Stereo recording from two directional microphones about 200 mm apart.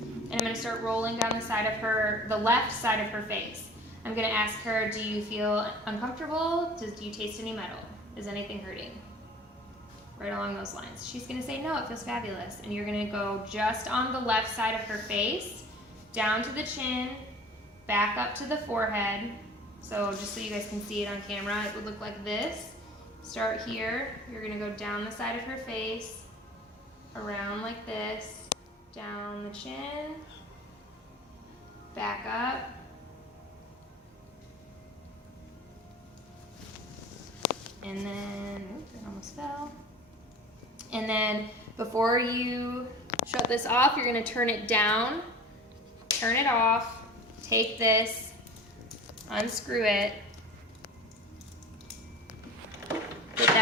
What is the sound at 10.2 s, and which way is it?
A woman's voice, 5° right (ahead or behind).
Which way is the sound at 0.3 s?
5° right (ahead or behind).